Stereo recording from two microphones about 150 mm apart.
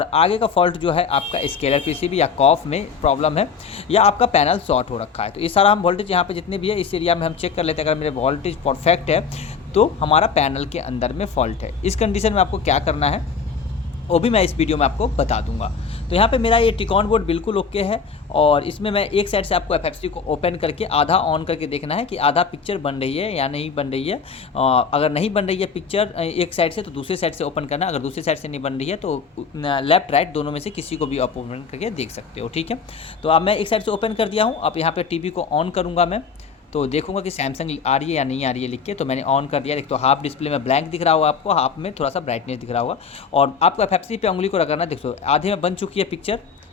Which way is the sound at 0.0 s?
40° left (ahead or behind).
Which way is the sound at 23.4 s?
40° left (ahead or behind).